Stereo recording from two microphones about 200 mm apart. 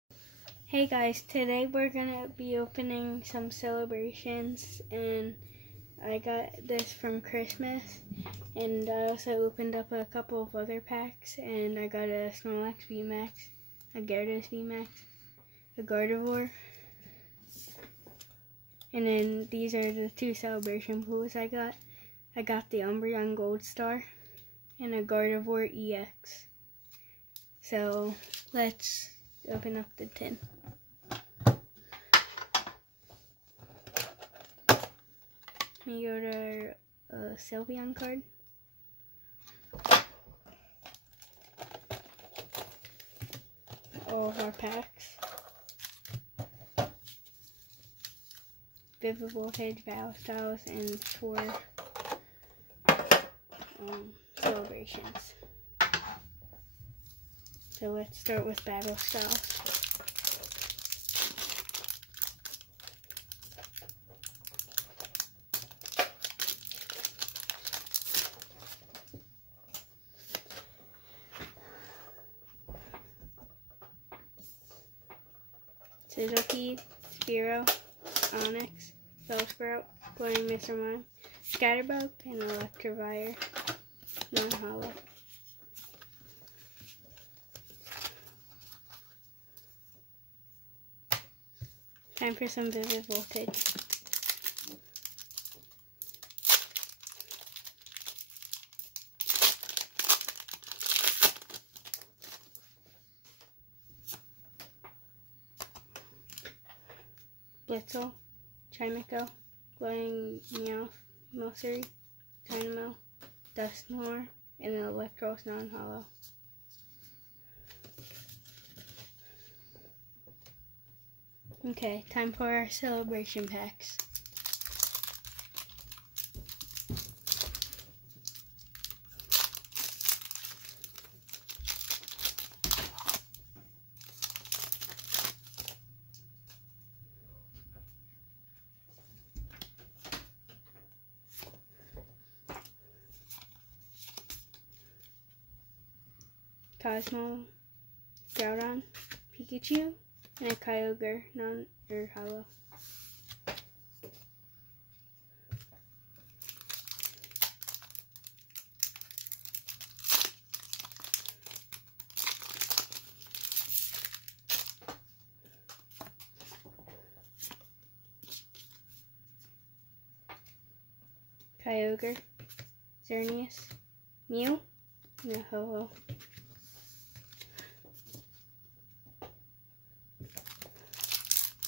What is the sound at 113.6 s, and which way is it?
Speech, 40° right (ahead or behind).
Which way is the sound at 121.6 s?
40° right (ahead or behind).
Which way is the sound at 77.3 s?
40° right (ahead or behind).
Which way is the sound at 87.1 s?
10° right (ahead or behind).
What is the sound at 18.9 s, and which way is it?
Speech, 35° right (ahead or behind).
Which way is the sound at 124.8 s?
15° right (ahead or behind).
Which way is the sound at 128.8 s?
Centre (ahead or behind).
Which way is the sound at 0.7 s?
40° right (ahead or behind).